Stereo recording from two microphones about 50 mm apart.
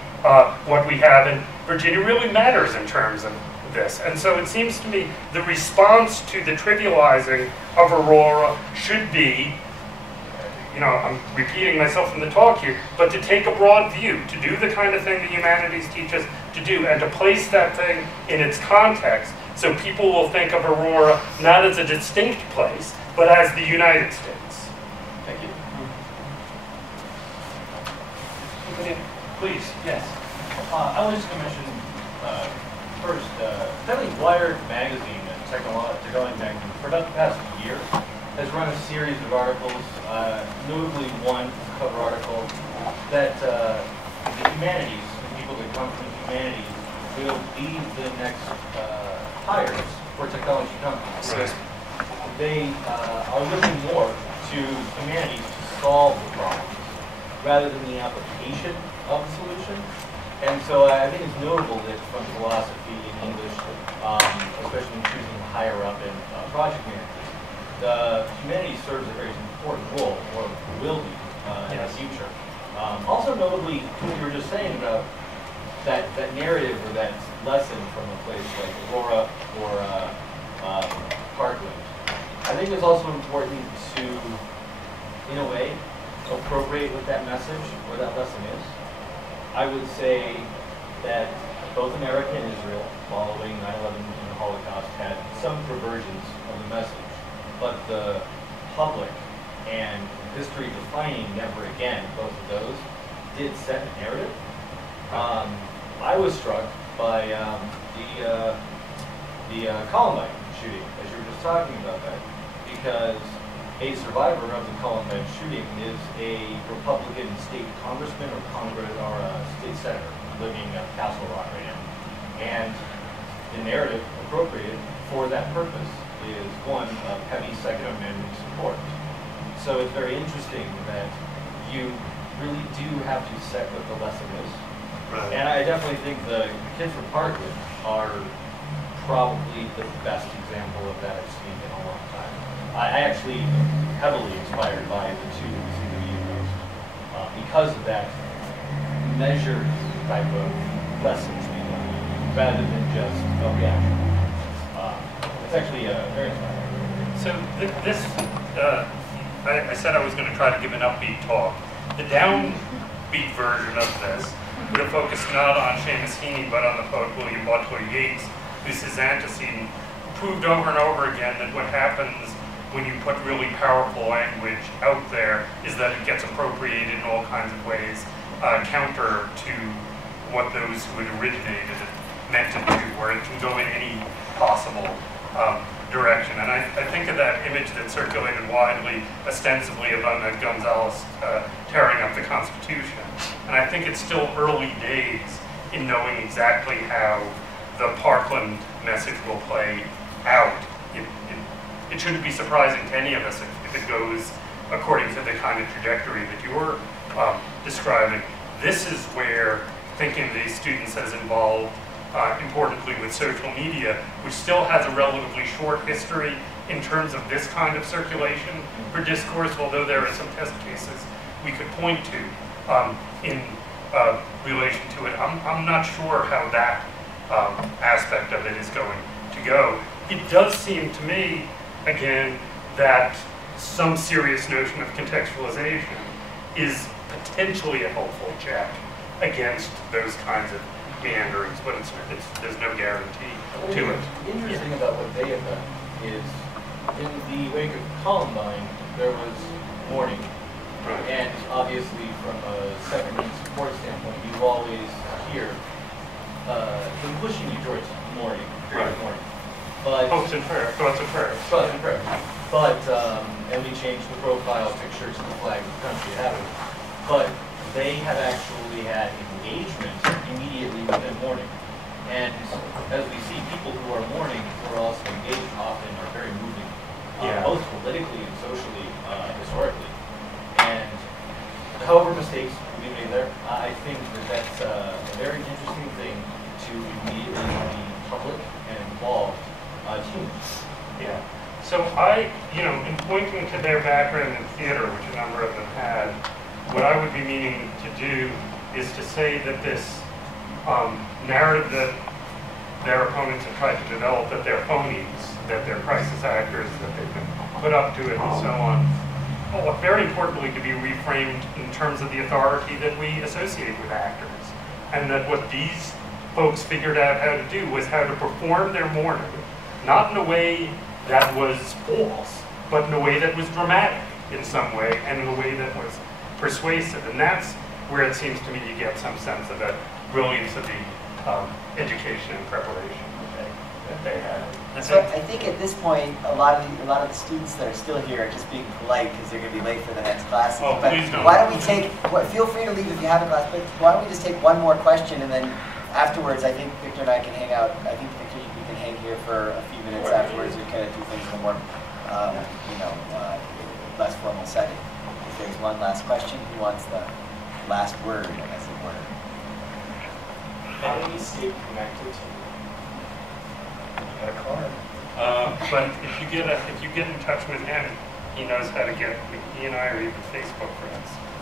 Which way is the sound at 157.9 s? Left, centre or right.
Centre.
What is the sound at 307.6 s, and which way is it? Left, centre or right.
Speech, centre.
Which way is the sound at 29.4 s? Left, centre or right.
Centre.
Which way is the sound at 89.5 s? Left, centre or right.
Centre.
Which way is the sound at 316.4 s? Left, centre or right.
Centre.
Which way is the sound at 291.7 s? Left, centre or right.
Centre.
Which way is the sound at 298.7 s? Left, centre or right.
Centre.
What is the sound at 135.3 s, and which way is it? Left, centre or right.
Speech, centre.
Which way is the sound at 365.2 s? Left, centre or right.
Centre.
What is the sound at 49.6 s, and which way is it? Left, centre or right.
Speech, centre.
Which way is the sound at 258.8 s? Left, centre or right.
Centre.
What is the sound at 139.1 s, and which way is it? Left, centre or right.
Speech, centre.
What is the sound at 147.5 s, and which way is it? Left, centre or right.
A man's voice, centre.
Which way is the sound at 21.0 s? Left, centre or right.
Centre.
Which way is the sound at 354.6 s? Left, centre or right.
Centre.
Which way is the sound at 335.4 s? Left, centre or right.
Centre.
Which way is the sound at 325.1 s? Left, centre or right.
Centre.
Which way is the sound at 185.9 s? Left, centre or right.
Centre.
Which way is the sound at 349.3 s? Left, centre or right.
Centre.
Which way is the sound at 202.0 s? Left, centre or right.
Centre.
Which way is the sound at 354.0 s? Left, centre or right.
Centre.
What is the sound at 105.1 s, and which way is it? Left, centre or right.
A man's voice, centre.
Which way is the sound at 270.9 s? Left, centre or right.
Centre.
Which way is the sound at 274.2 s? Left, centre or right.
Centre.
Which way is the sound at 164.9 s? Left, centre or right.
Centre.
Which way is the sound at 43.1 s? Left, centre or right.
Centre.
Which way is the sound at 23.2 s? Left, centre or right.
Centre.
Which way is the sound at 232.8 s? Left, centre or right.
Centre.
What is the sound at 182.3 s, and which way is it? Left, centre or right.
Speech, centre.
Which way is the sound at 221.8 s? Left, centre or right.
Centre.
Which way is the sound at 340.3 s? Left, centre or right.
Centre.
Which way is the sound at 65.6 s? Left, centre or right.
Centre.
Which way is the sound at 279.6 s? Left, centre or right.
Centre.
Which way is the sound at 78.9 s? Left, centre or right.
Left.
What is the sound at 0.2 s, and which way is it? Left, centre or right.
Speech, centre.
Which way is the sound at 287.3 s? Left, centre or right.
Right.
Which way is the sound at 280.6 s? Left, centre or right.
Centre.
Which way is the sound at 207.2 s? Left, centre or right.
Centre.